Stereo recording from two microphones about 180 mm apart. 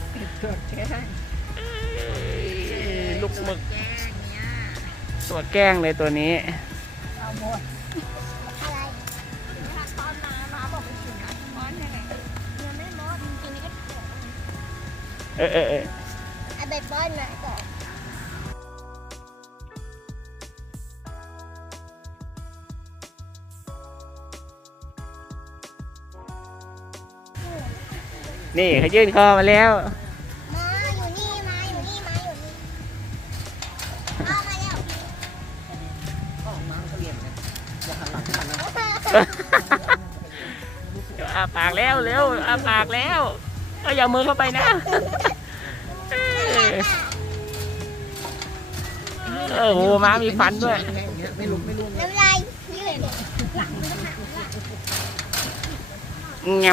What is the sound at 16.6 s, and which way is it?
Speech, 50° right (ahead or behind).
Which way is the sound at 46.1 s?
Centre (ahead or behind).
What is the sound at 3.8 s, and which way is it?
Music, 70° left (ahead or behind).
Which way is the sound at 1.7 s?
Centre (ahead or behind).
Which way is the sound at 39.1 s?
5° right (ahead or behind).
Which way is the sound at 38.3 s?
20° right (ahead or behind).